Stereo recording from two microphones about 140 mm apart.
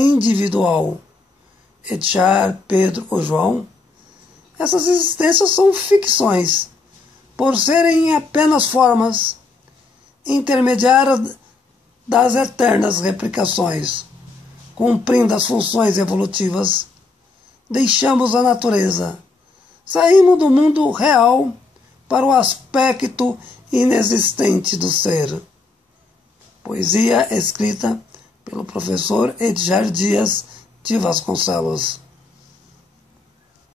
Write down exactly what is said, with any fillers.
individual, Edgar, Pedro ou João, essas existências são ficções, por serem apenas formas intermediárias das eternas replicações. Cumprindo as funções evolutivas, deixamos a natureza, saímos do mundo real para o aspecto inexistente do ser. Poesia escrita pelo professor Edgar Dias de Vasconcelos.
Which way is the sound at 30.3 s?
35° right (ahead or behind).